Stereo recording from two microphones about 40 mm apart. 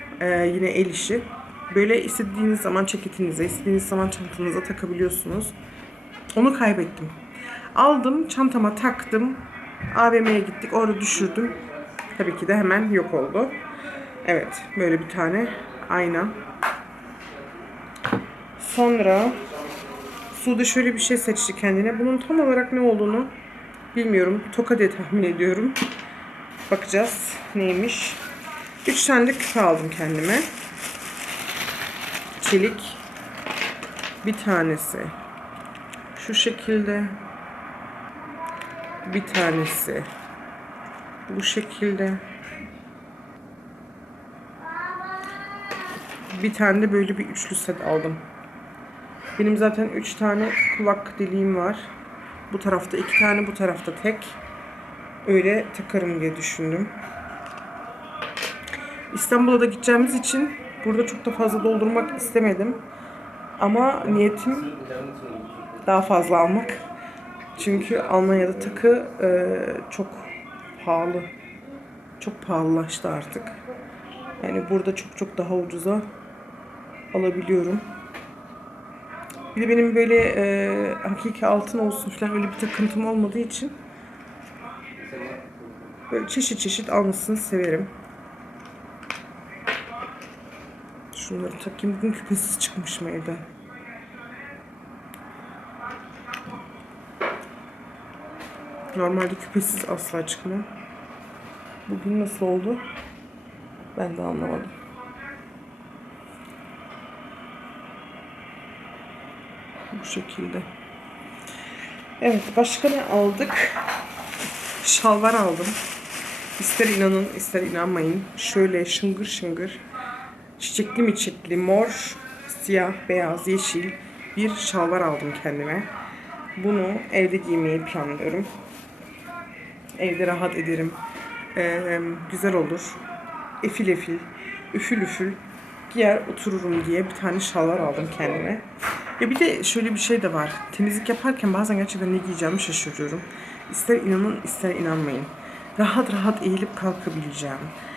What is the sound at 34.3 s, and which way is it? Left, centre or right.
Speech, centre.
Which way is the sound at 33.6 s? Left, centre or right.
Centre.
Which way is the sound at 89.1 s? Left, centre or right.
Centre.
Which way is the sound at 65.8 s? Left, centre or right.
Centre.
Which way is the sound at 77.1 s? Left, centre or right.
Centre.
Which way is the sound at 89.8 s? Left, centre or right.
Centre.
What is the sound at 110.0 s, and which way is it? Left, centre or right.
Speech, centre.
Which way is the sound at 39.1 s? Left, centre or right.
Centre.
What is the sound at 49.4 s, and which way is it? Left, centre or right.
A woman's voice, centre.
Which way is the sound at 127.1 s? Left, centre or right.
Centre.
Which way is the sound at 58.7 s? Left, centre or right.
Centre.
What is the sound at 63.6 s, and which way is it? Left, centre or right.
Speech, centre.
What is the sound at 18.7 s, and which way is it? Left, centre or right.
Speech, centre.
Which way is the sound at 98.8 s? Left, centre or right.
Centre.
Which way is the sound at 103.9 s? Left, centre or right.
Centre.